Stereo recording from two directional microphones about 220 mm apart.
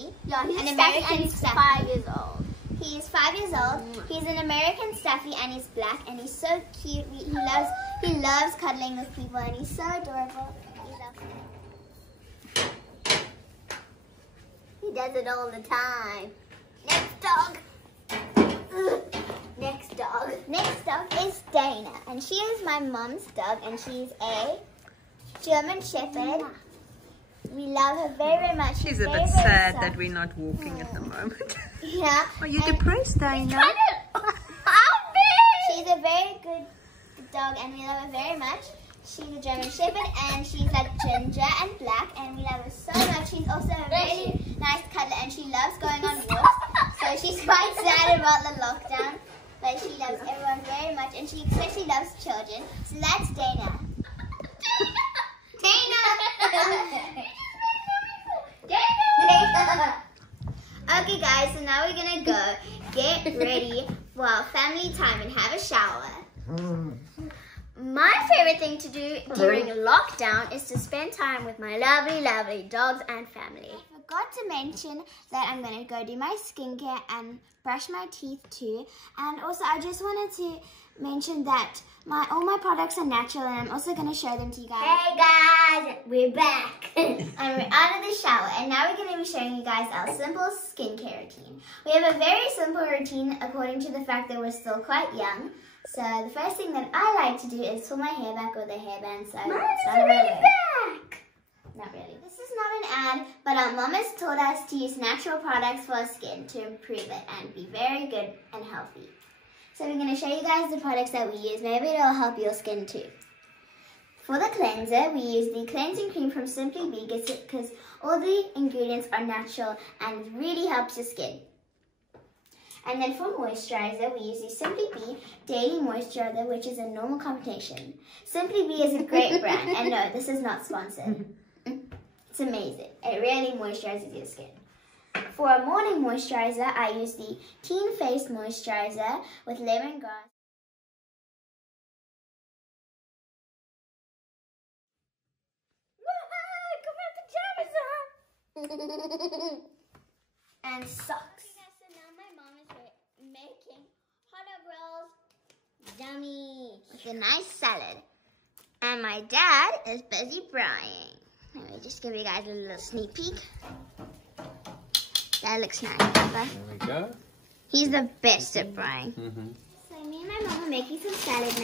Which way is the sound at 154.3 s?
Centre (ahead or behind).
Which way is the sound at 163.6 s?
Centre (ahead or behind).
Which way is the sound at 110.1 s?
Centre (ahead or behind).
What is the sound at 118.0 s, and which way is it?
A child's voice, 15° right (ahead or behind).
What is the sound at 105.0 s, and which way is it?
A woman's voice, 5° right (ahead or behind).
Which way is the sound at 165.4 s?
15° right (ahead or behind).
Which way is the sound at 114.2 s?
Centre (ahead or behind).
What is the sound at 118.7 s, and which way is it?
A child's voice, centre (ahead or behind).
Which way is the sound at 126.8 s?
Centre (ahead or behind).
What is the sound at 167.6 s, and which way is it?
A woman's voice, 15° right (ahead or behind).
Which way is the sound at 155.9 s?
Centre (ahead or behind).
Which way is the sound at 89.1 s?
Centre (ahead or behind).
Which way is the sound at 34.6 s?
Centre (ahead or behind).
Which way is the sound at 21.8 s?
15° right (ahead or behind).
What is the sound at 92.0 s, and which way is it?
A woman's voice, centre (ahead or behind).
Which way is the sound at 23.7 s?
Centre (ahead or behind).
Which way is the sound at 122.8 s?
5° right (ahead or behind).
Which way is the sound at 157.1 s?
15° right (ahead or behind).